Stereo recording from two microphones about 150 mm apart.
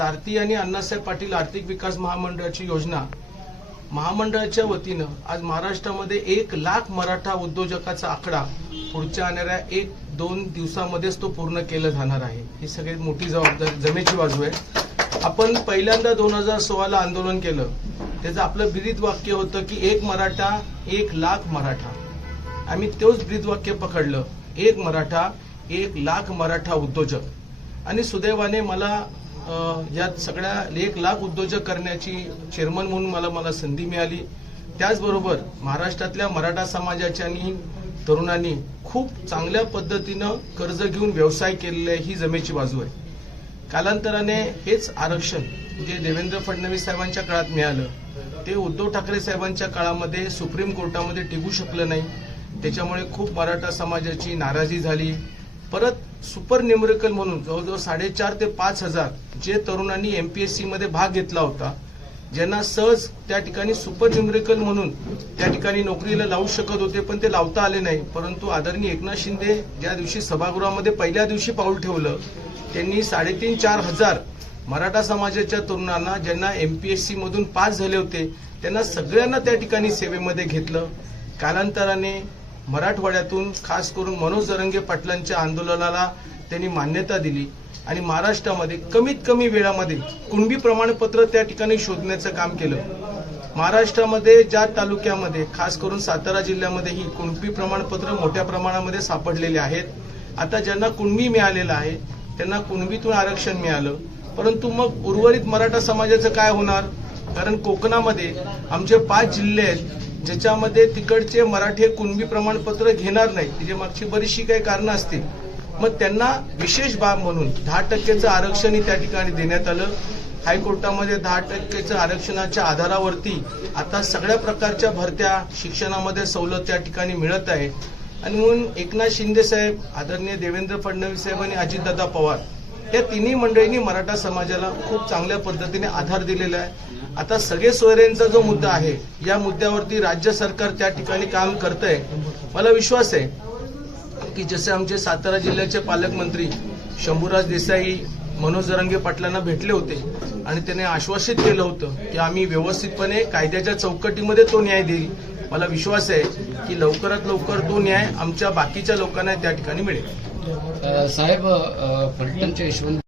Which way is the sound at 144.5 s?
Centre (ahead or behind).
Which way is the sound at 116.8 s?
5° left (ahead or behind).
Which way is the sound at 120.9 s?
Centre (ahead or behind).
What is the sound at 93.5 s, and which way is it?
A man's voice, centre (ahead or behind).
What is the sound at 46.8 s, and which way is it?
Speech, centre (ahead or behind).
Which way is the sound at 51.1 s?
5° left (ahead or behind).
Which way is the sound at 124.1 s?
Centre (ahead or behind).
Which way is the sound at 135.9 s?
Centre (ahead or behind).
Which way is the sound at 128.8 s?
Centre (ahead or behind).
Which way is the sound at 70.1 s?
Centre (ahead or behind).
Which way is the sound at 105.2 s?
Centre (ahead or behind).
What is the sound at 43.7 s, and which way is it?
A man's voice, centre (ahead or behind).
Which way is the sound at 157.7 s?
Centre (ahead or behind).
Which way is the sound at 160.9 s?
55° right (ahead or behind).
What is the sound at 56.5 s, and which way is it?
Speech, centre (ahead or behind).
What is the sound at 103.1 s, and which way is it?
A man's voice, centre (ahead or behind).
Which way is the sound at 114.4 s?
5° left (ahead or behind).